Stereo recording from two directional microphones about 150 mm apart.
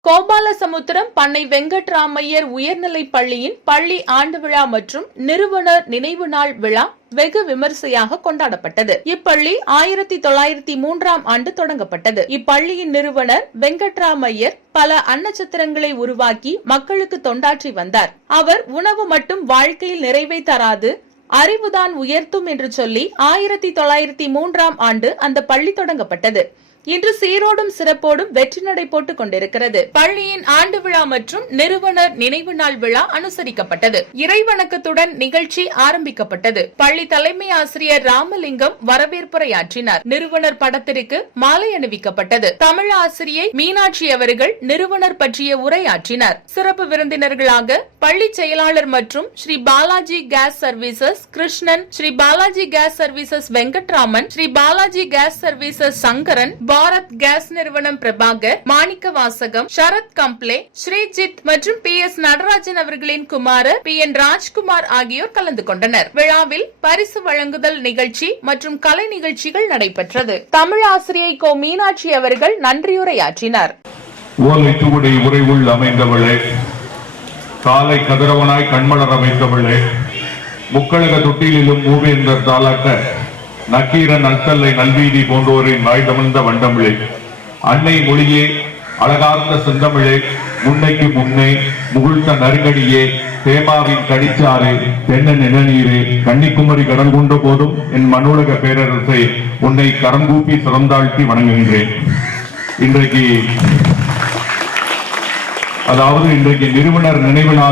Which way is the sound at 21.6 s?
45° right (ahead or behind).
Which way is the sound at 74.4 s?
15° left (ahead or behind).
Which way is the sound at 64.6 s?
80° right.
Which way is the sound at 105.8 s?
15° left (ahead or behind).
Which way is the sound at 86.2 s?
15° left (ahead or behind).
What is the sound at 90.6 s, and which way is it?
A man's voice, 25° left (ahead or behind).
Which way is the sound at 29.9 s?
90° right.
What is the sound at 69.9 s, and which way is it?
A woman's voice, 15° right (ahead or behind).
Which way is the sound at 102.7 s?
15° left (ahead or behind).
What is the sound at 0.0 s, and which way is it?
A woman's voice, 35° right (ahead or behind).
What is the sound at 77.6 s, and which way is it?
A man's voice, 15° left (ahead or behind).